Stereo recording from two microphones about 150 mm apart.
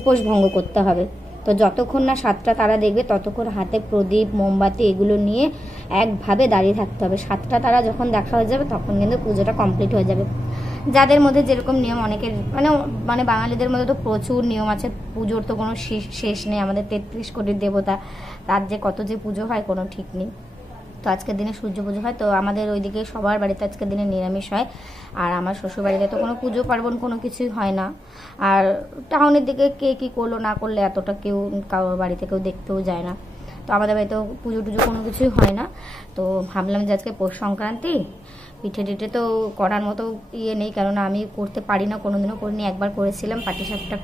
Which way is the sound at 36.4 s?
5° left (ahead or behind).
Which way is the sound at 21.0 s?
Centre (ahead or behind).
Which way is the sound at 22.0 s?
Centre (ahead or behind).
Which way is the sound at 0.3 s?
5° left (ahead or behind).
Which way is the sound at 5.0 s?
5° left (ahead or behind).